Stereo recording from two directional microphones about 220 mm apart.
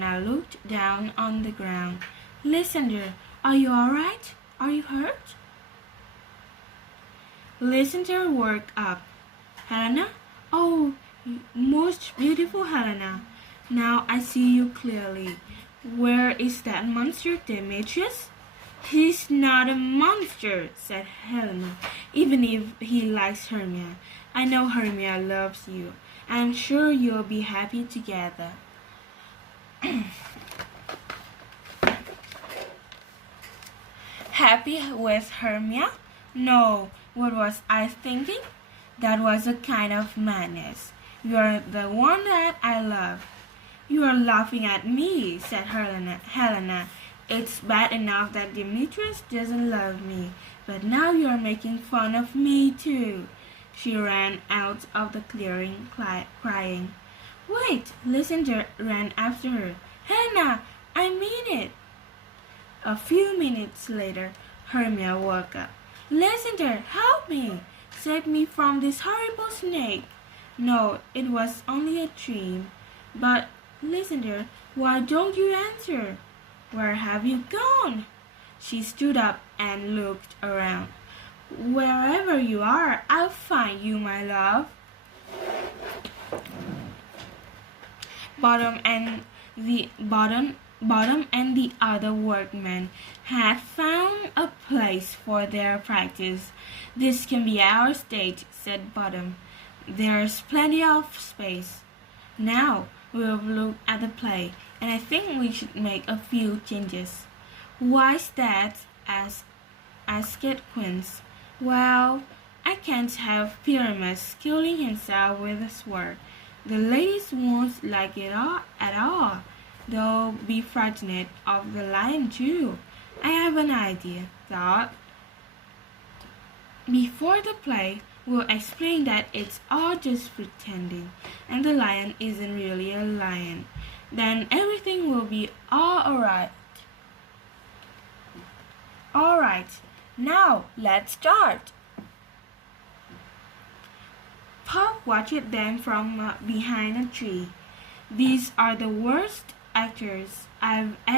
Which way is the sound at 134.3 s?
60° left (ahead or behind).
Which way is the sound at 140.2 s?
60° left (ahead or behind).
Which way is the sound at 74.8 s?
60° left (ahead or behind).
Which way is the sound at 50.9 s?
60° left (ahead or behind).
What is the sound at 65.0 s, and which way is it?
A woman's voice, 60° left (ahead or behind).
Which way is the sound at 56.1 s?
55° left (ahead or behind).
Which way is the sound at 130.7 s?
55° left (ahead or behind).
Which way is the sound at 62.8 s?
60° left (ahead or behind).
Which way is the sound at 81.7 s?
60° left (ahead or behind).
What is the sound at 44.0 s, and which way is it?
Speech, 60° left (ahead or behind).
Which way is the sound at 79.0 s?
60° left (ahead or behind).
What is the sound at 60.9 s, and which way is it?
Speech, 60° left (ahead or behind).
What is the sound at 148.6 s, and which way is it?
A woman's voice, 55° left (ahead or behind).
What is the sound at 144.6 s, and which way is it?
A woman's voice, 60° left (ahead or behind).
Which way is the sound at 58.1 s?
60° left (ahead or behind).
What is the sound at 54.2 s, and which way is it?
Speech, 60° left (ahead or behind).